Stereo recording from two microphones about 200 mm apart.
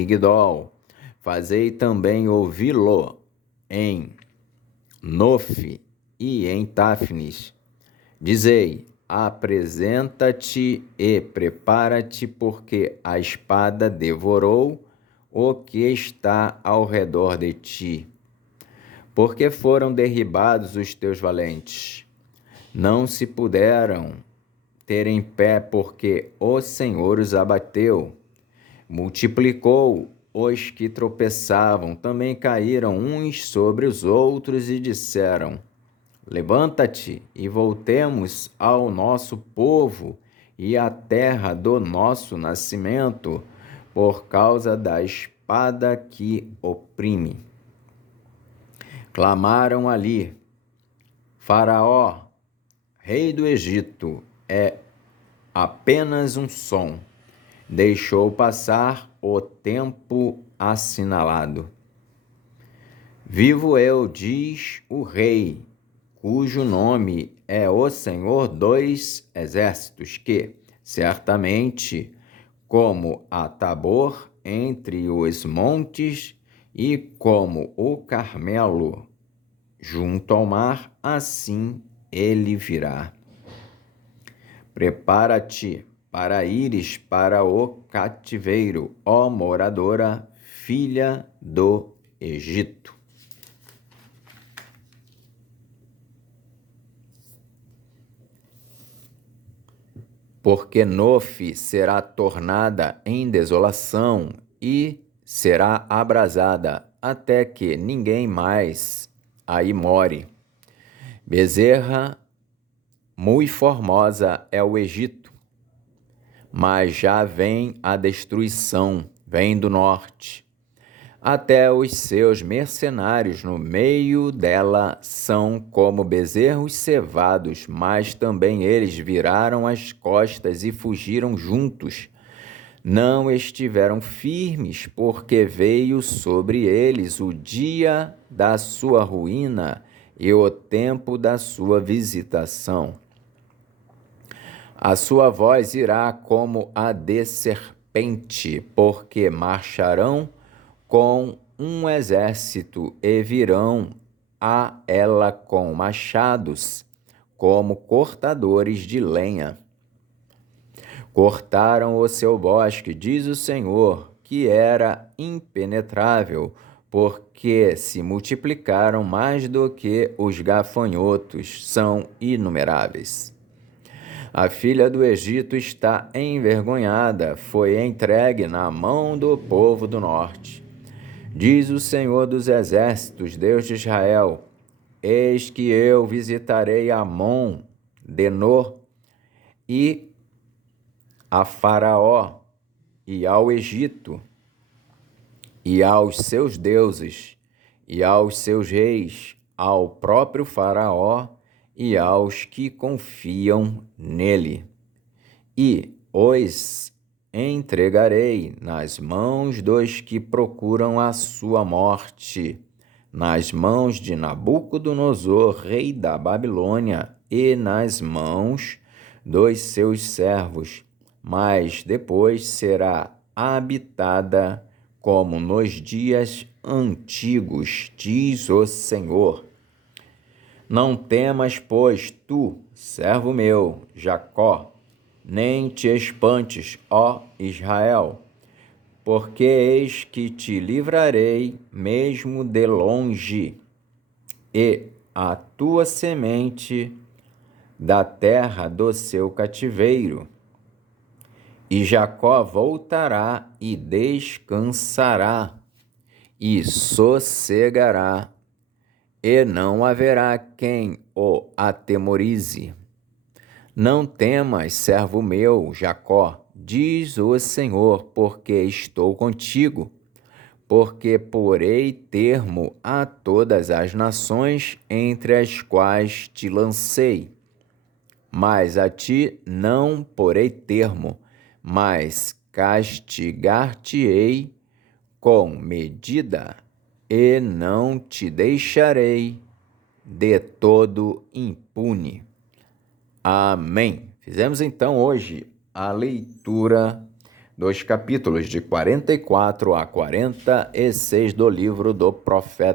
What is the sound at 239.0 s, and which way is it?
Speech, 35° right (ahead or behind).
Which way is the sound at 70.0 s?
50° left (ahead or behind).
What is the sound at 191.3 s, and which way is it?
Speech, 35° right (ahead or behind).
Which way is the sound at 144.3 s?
35° right (ahead or behind).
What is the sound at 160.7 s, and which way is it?
Speech, 40° right (ahead or behind).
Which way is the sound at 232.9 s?
35° right (ahead or behind).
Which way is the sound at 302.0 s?
40° right (ahead or behind).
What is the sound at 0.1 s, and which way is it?
A man's voice, 50° left (ahead or behind).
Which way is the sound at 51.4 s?
45° left (ahead or behind).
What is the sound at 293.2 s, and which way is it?
Speech, 40° right (ahead or behind).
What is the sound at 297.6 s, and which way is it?
Speech, centre (ahead or behind).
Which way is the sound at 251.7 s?
35° right (ahead or behind).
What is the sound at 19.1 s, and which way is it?
Speech, 50° left (ahead or behind).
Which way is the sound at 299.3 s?
30° right (ahead or behind).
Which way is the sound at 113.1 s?
45° right (ahead or behind).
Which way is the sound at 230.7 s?
35° right (ahead or behind).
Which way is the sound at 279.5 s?
45° right (ahead or behind).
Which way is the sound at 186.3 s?
35° right (ahead or behind).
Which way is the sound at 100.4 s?
50° right (ahead or behind).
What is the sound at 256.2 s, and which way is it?
Speech, 35° right (ahead or behind).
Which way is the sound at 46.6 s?
45° left (ahead or behind).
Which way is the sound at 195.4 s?
35° right (ahead or behind).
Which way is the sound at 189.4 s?
35° right (ahead or behind).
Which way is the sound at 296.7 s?
25° right (ahead or behind).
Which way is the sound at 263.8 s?
50° right (ahead or behind).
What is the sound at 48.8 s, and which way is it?
Speech, 40° left (ahead or behind).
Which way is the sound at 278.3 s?
40° right (ahead or behind).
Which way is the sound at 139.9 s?
40° right (ahead or behind).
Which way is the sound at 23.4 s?
45° left (ahead or behind).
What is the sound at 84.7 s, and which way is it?
Speech, 40° left (ahead or behind).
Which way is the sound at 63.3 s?
45° left (ahead or behind).